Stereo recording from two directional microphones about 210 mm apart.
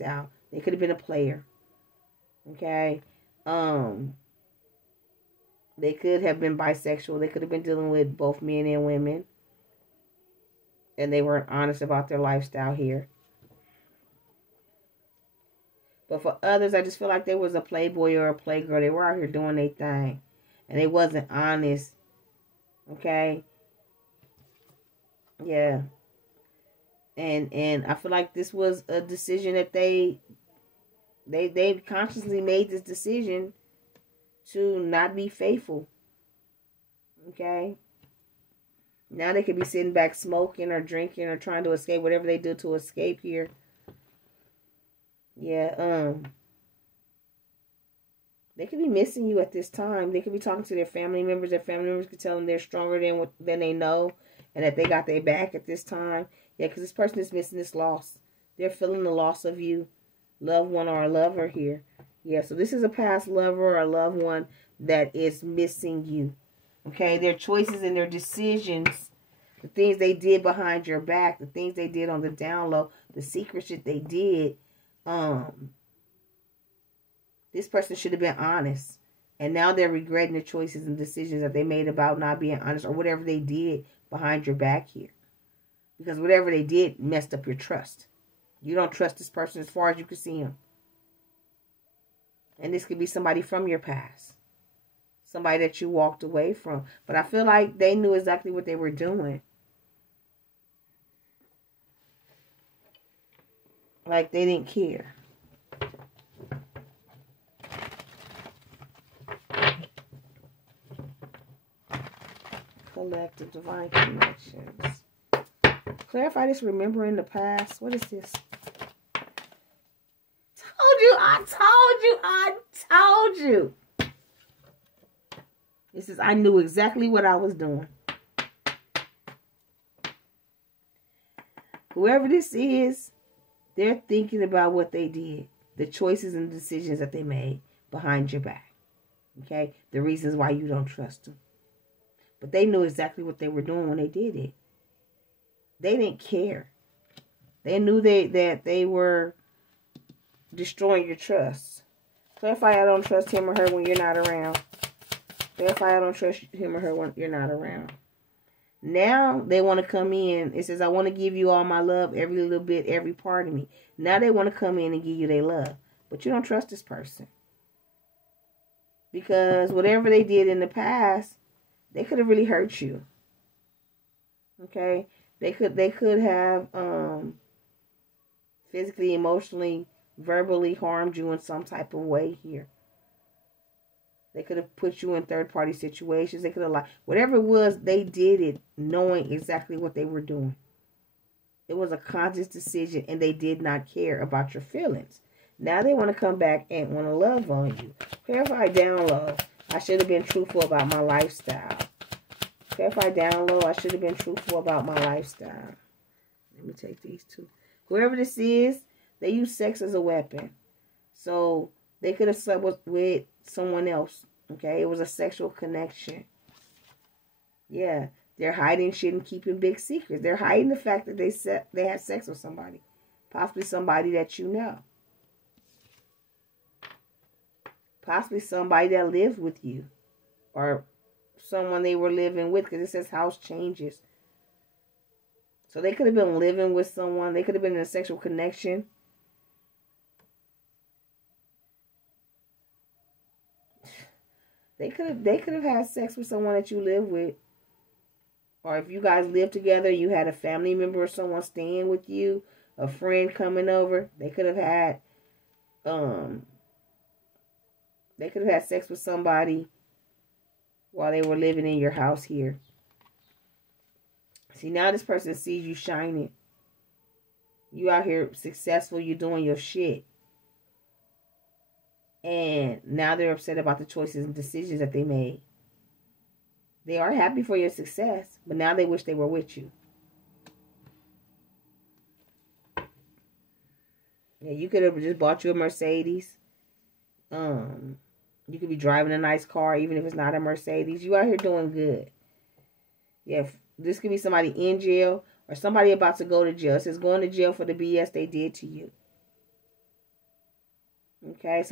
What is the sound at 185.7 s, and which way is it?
Speech, 45° right (ahead or behind).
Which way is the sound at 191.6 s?
45° right (ahead or behind).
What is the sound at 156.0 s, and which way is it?
Speech, 45° right (ahead or behind).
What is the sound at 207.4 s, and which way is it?
Speech, 45° right (ahead or behind).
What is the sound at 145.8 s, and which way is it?
Speech, 45° right (ahead or behind).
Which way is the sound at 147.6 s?
45° right (ahead or behind).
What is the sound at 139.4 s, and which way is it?
Speech, 45° right (ahead or behind).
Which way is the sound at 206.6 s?
50° right (ahead or behind).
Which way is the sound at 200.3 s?
25° right (ahead or behind).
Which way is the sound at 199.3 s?
25° right (ahead or behind).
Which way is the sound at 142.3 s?
45° right (ahead or behind).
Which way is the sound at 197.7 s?
25° right (ahead or behind).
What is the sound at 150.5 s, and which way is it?
Speech, 50° right (ahead or behind).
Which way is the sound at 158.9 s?
45° right (ahead or behind).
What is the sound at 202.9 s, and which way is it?
Speech, 25° right (ahead or behind).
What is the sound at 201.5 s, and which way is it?
Shuffling cards, 25° right (ahead or behind).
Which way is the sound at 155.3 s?
25° right (ahead or behind).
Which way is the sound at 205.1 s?
50° right (ahead or behind).